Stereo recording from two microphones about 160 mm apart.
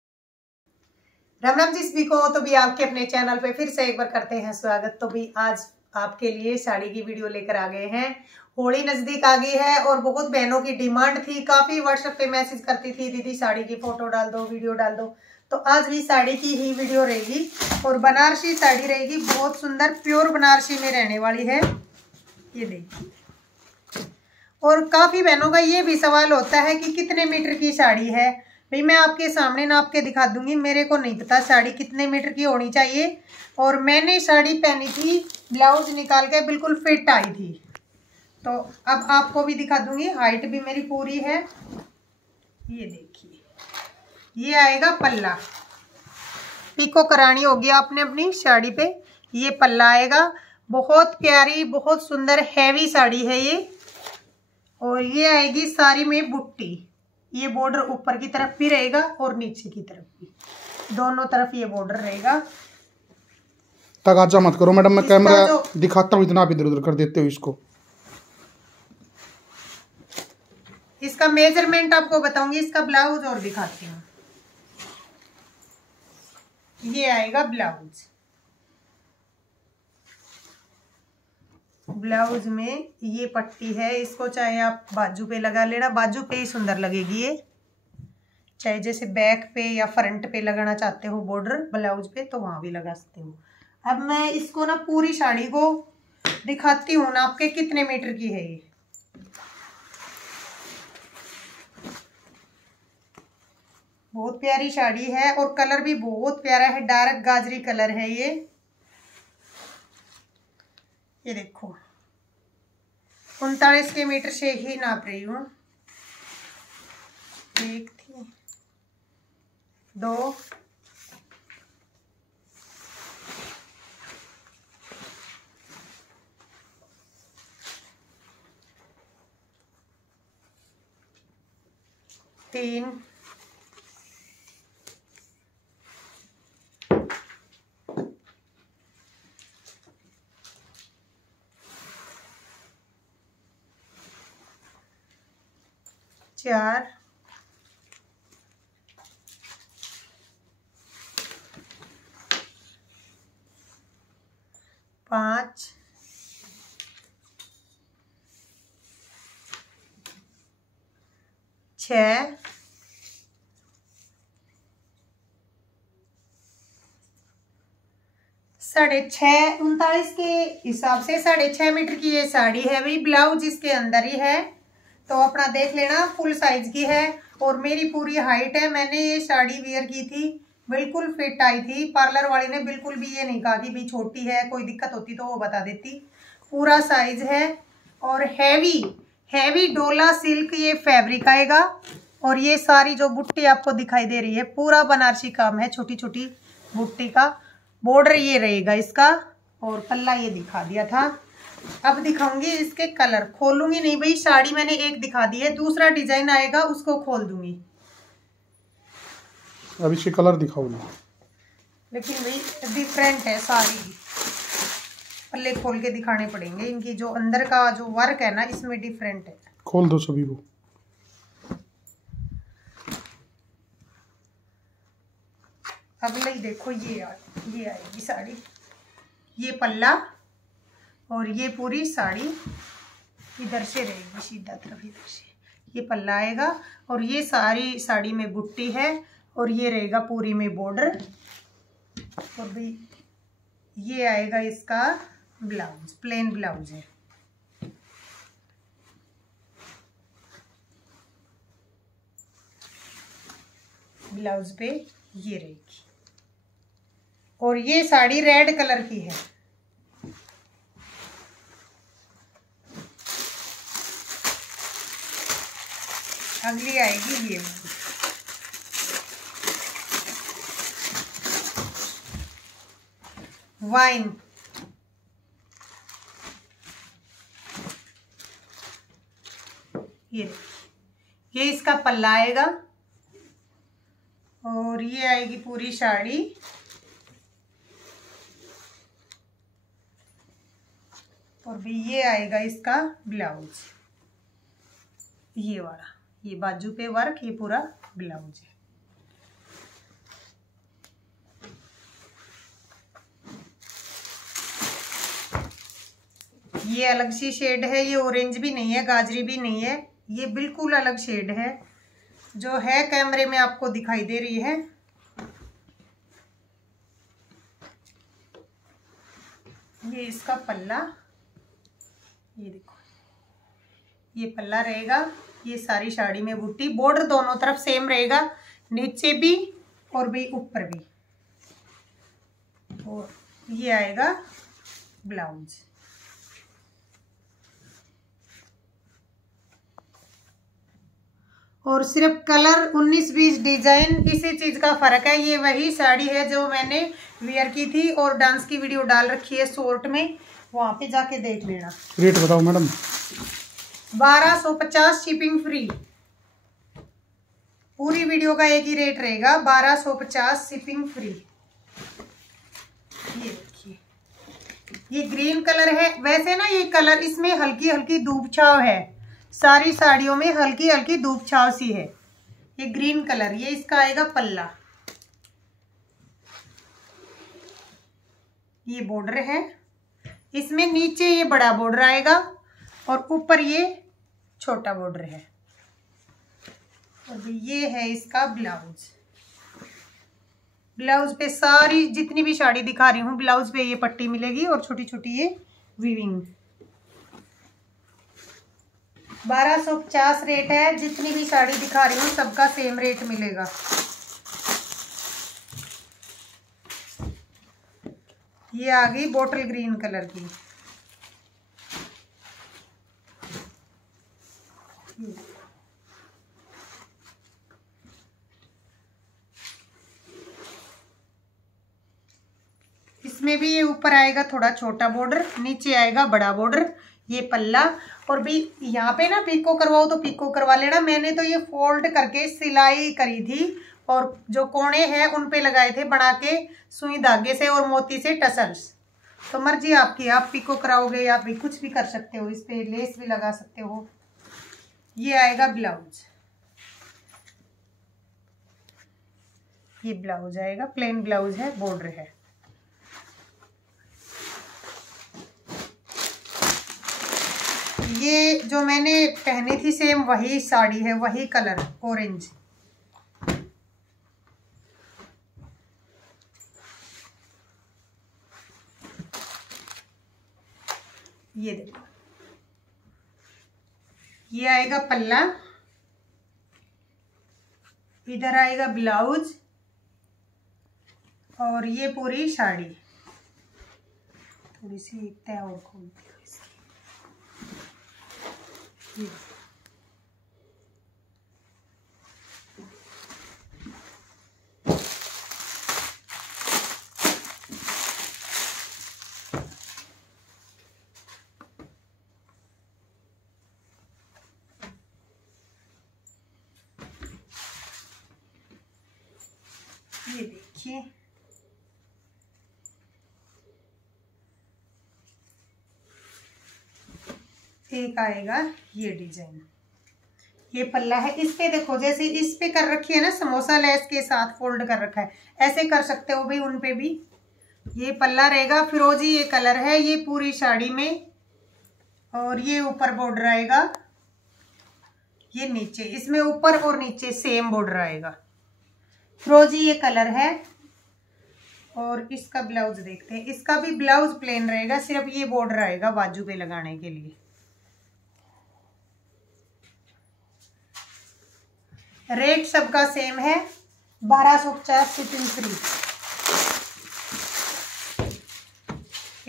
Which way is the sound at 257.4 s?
10° left (ahead or behind).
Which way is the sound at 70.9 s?
Centre (ahead or behind).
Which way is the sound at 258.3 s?
5° right (ahead or behind).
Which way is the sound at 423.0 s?
5° left (ahead or behind).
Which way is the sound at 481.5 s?
5° right (ahead or behind).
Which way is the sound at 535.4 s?
5° right (ahead or behind).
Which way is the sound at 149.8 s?
45° left (ahead or behind).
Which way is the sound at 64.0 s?
Centre (ahead or behind).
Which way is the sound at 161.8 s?
Centre (ahead or behind).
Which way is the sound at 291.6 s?
Centre (ahead or behind).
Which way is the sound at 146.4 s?
5° right (ahead or behind).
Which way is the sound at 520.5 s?
5° right (ahead or behind).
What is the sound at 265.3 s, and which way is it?
Crushing, centre (ahead or behind).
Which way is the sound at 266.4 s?
Centre (ahead or behind).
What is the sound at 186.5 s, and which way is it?
A woman's voice, 5° right (ahead or behind).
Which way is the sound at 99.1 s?
25° right (ahead or behind).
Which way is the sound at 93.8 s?
5° right (ahead or behind).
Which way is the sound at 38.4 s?
Centre (ahead or behind).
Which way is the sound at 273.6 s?
Centre (ahead or behind).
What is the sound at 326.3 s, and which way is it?
A woman's voice, 5° right (ahead or behind).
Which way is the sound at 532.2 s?
5° right (ahead or behind).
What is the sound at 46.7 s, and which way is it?
A woman's voice, 25° right (ahead or behind).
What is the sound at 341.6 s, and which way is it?
A woman's voice, 25° right (ahead or behind).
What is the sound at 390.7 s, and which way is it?
A woman's voice, centre (ahead or behind).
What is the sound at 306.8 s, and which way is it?
Speech, 5° left (ahead or behind).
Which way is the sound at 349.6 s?
Centre (ahead or behind).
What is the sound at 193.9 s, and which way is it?
A woman's voice, 10° right (ahead or behind).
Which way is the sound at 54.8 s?
10° right (ahead or behind).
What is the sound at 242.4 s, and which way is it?
A woman's voice, 10° right (ahead or behind).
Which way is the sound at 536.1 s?
15° right (ahead or behind).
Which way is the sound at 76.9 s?
5° left (ahead or behind).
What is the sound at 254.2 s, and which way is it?
A woman's voice, 5° left (ahead or behind).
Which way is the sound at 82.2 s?
5° right (ahead or behind).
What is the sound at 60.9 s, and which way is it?
A woman's voice, 25° right (ahead or behind).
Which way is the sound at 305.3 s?
10° left (ahead or behind).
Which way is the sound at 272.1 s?
5° right (ahead or behind).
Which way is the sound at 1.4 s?
Centre (ahead or behind).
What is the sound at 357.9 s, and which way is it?
A woman's voice, 5° right (ahead or behind).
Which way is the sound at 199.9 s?
20° right (ahead or behind).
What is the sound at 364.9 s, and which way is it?
A woman's voice, 5° right (ahead or behind).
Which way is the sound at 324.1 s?
5° right (ahead or behind).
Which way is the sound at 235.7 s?
10° right (ahead or behind).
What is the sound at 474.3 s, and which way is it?
A woman's voice, 5° right (ahead or behind).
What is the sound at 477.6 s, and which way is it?
Speech, 5° right (ahead or behind).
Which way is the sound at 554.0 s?
15° right (ahead or behind).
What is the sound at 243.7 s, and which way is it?
A woman's voice, 5° right (ahead or behind).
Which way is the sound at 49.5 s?
5° right (ahead or behind).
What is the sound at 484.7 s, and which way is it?
A woman's voice, 5° right (ahead or behind).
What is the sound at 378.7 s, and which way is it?
A woman's voice, centre (ahead or behind).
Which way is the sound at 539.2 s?
5° right (ahead or behind).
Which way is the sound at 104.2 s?
5° right (ahead or behind).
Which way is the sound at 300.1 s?
50° right (ahead or behind).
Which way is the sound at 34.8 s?
35° right (ahead or behind).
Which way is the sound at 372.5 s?
5° right (ahead or behind).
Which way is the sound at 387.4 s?
Centre (ahead or behind).